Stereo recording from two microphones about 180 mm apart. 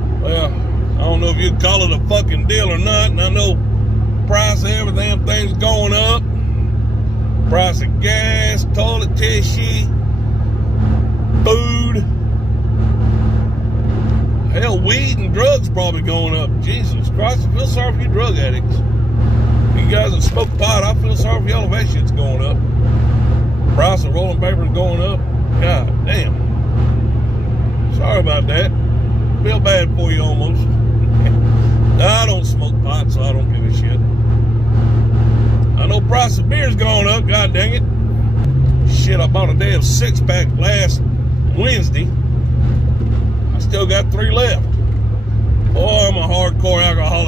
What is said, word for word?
Well, I don't know if you'd call it a fucking deal or not, and I know price of everything, things going up. Price of gas, toilet tissue, food. Hell, weed and drugs probably going up. Jesus Christ, I feel sorry for you drug addicts. You guys that smoke pot, I feel sorry for y'all if that shit's going up. Price of rolling paper is going up. God damn. Sorry about that. Feel bad for you almost. I don't smoke pot, so I don't give a shit. I know price of beer's going up, god dang it. Shit, I bought a day of six pack last Wednesday. I still got three left. Boy, I'm a hardcore alcoholic.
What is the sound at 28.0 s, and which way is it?
Vehicle, 20° left (ahead or behind).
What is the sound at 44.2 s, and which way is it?
Speech, 15° left (ahead or behind).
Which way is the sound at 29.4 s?
20° left (ahead or behind).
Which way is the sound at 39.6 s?
20° left (ahead or behind).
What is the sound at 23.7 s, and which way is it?
Vehicle, 15° left (ahead or behind).